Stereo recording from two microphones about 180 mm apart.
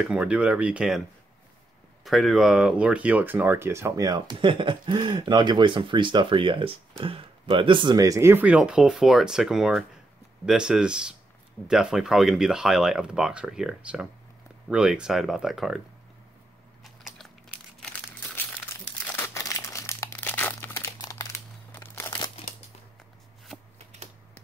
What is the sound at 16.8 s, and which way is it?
Biting, centre (ahead or behind).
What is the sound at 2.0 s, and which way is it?
Speech, centre (ahead or behind).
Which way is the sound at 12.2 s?
5° right (ahead or behind).